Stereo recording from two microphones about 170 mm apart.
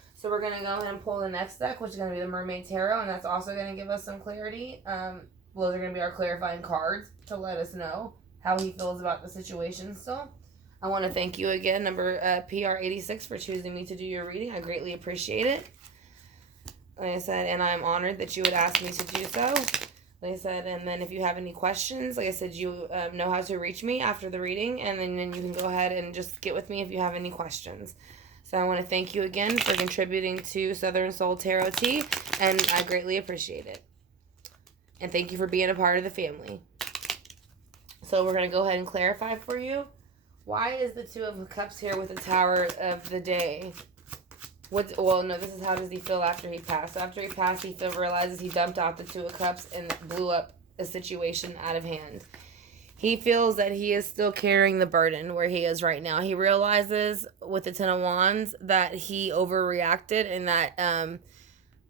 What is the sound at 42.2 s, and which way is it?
Speech, 40° right (ahead or behind).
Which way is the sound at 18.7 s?
5° right (ahead or behind).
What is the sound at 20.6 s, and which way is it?
Speech, 40° right (ahead or behind).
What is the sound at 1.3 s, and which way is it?
Speech, 10° right (ahead or behind).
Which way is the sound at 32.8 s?
55° right (ahead or behind).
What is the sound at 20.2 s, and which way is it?
Speech, 40° right (ahead or behind).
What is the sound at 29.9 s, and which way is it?
Speech, 50° right (ahead or behind).